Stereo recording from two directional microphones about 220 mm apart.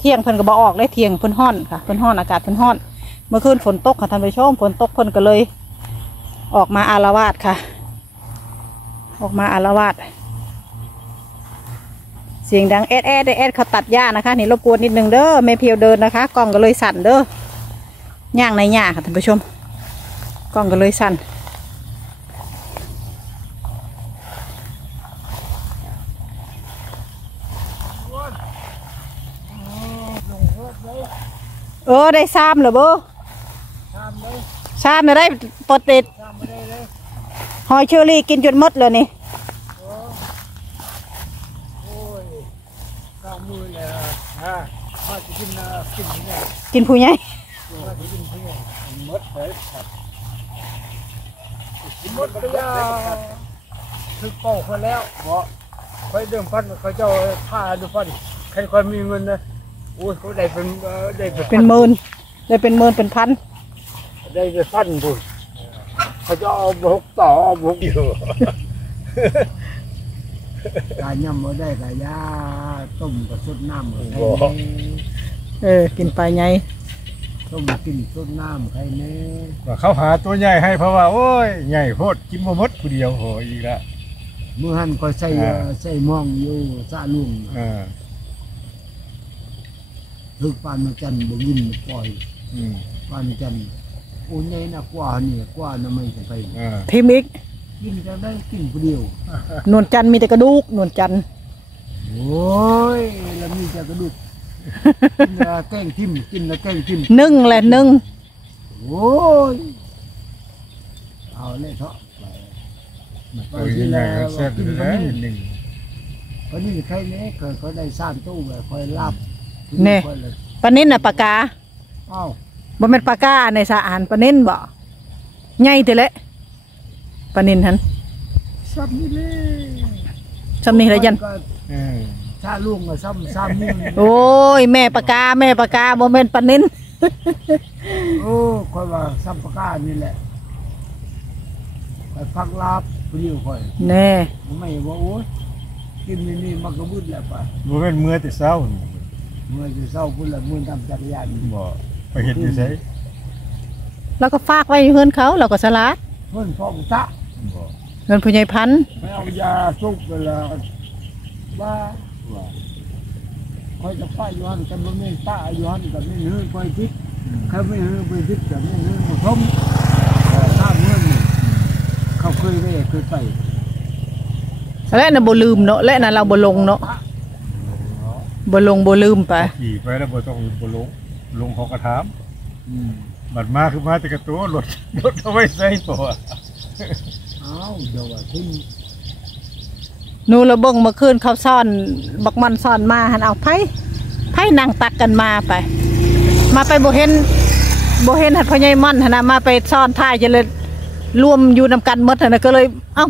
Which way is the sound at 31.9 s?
Centre (ahead or behind).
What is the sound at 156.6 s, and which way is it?
Speech, 15° right (ahead or behind).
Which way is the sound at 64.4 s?
Centre (ahead or behind).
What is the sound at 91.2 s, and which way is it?
Owl, 55° left (ahead or behind).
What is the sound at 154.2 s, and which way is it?
Speech, 10° right (ahead or behind).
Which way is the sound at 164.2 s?
15° right (ahead or behind).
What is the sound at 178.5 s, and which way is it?
A man's voice, centre (ahead or behind).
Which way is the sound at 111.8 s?
15° right (ahead or behind).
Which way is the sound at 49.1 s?
5° right (ahead or behind).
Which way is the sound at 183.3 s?
5° right (ahead or behind).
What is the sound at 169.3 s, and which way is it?
Vehicle, 25° left (ahead or behind).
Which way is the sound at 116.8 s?
15° right (ahead or behind).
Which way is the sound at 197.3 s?
35° right (ahead or behind).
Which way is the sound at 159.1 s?
15° right (ahead or behind).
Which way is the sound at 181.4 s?
Centre (ahead or behind).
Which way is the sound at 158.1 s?
5° right (ahead or behind).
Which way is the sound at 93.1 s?
15° right (ahead or behind).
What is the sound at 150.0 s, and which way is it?
Speech, 15° right (ahead or behind).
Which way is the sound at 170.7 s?
40° right (ahead or behind).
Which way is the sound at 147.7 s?
Centre (ahead or behind).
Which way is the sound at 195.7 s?
35° left (ahead or behind).